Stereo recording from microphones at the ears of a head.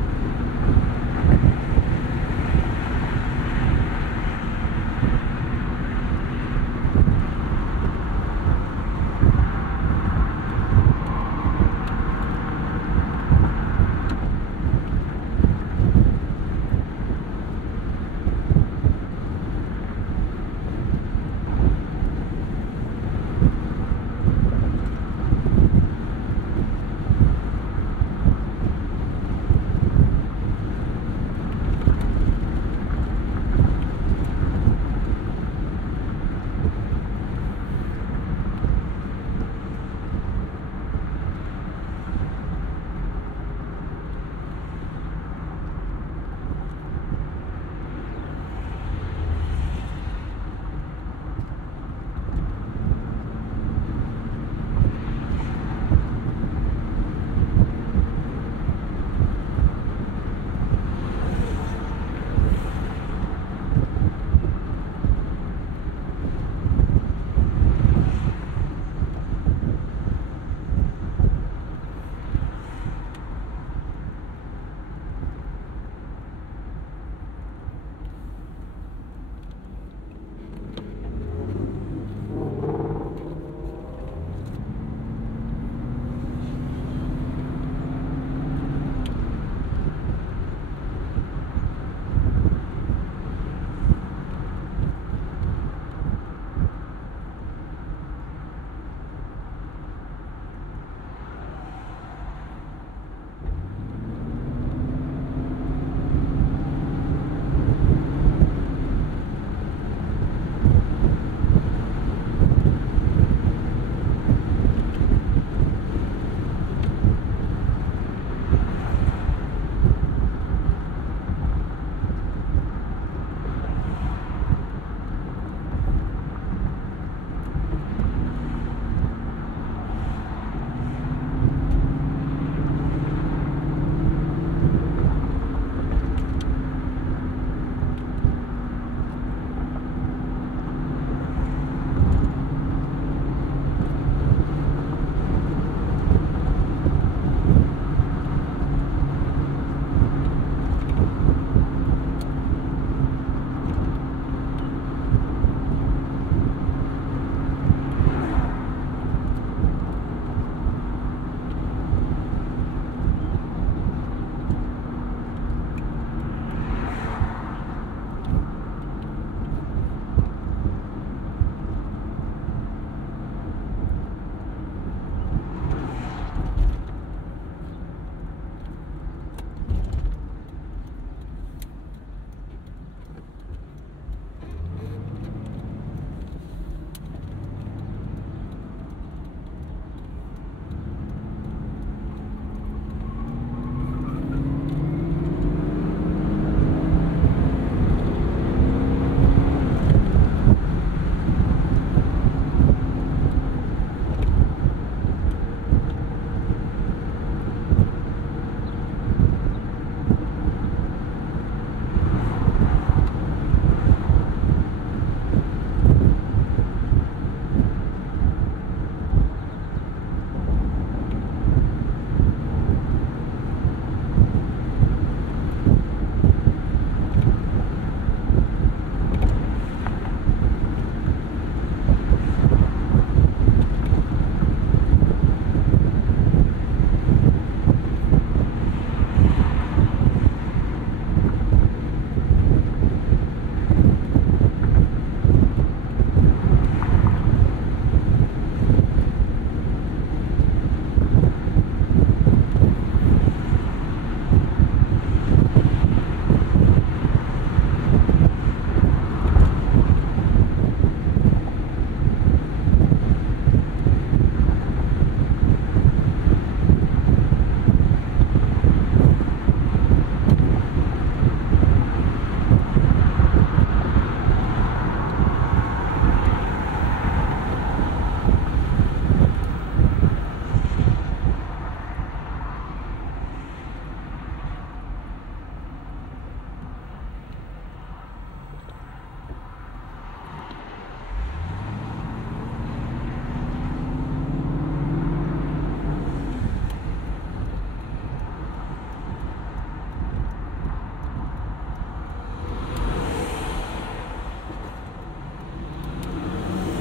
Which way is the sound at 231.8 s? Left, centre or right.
Right.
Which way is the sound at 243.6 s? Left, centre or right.
Right.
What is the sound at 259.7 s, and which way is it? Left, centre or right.
Wind noise, right.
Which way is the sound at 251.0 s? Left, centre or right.
Right.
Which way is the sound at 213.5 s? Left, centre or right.
Right.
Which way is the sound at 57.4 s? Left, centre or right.
Right.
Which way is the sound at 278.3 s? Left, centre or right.
Right.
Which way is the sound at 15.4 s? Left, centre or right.
Right.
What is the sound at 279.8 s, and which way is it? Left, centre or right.
Wind, right.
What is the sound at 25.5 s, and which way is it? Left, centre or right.
Vehicle, right.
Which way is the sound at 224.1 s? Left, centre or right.
Right.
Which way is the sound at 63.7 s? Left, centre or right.
Right.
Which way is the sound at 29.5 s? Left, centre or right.
Right.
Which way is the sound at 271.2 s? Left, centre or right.
Right.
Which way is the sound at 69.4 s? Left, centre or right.
Right.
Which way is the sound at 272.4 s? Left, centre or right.
Right.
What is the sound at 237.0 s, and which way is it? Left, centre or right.
Wind noise, right.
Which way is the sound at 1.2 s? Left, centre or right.
Right.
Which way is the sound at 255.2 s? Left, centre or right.
Right.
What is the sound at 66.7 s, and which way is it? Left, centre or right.
Wind noise, right.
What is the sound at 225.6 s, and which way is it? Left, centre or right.
Wind noise, right.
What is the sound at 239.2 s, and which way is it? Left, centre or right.
Vehicle, right.